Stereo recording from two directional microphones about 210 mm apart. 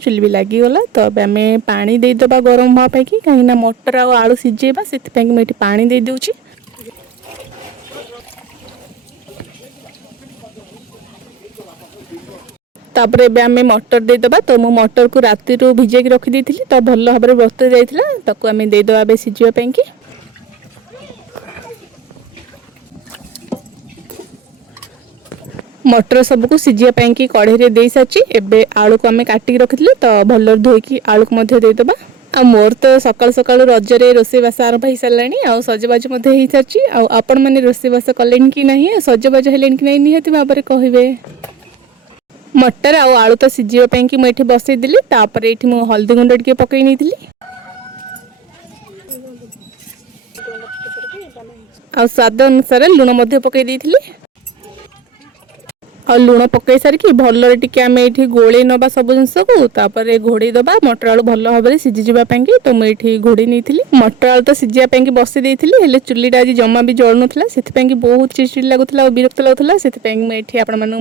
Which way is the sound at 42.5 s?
50° right (ahead or behind).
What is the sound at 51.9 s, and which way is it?
Speech, 45° right (ahead or behind).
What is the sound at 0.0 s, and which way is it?
Speech, 50° right (ahead or behind).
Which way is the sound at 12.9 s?
65° right (ahead or behind).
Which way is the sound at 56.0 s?
55° right (ahead or behind).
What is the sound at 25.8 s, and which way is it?
Speech, 45° right (ahead or behind).